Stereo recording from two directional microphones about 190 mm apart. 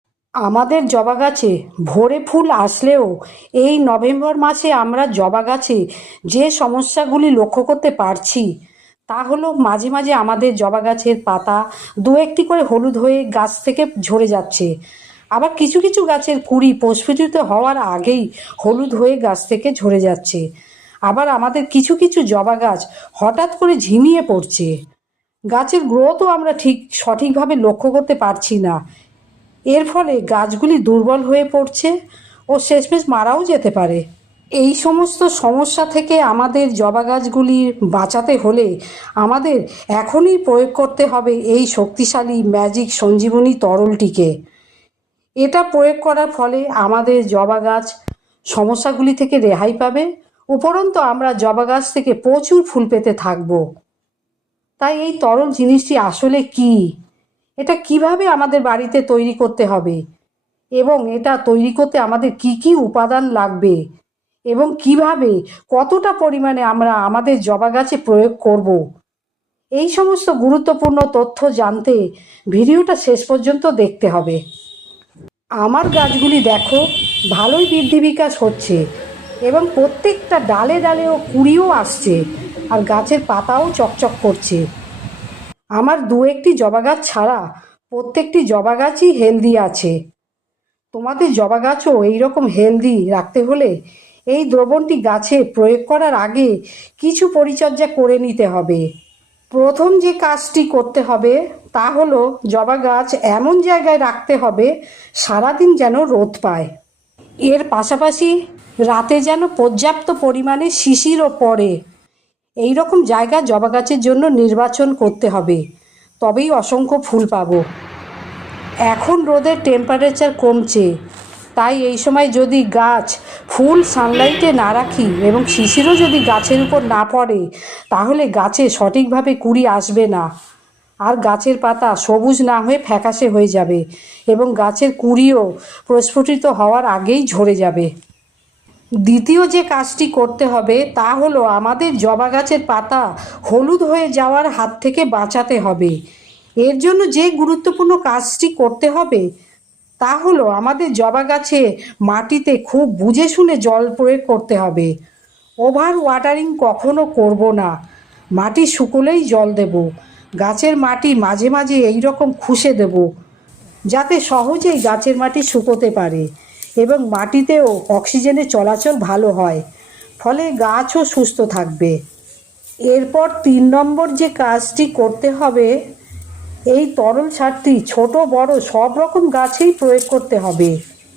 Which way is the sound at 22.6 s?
10° right (ahead or behind).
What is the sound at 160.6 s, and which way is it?
A woman's voice, 15° right (ahead or behind).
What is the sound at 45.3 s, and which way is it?
A woman's voice, 15° right (ahead or behind).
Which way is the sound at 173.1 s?
10° right (ahead or behind).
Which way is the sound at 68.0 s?
5° right (ahead or behind).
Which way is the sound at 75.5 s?
10° right (ahead or behind).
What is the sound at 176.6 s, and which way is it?
Speech, 15° right (ahead or behind).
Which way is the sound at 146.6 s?
15° right (ahead or behind).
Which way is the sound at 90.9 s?
15° right (ahead or behind).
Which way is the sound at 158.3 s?
Centre (ahead or behind).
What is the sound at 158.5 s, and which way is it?
Speech, 15° right (ahead or behind).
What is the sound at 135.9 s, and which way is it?
A woman's voice, 5° right (ahead or behind).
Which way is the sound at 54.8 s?
10° right (ahead or behind).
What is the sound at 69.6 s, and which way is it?
Speech, 10° right (ahead or behind).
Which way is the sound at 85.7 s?
10° right (ahead or behind).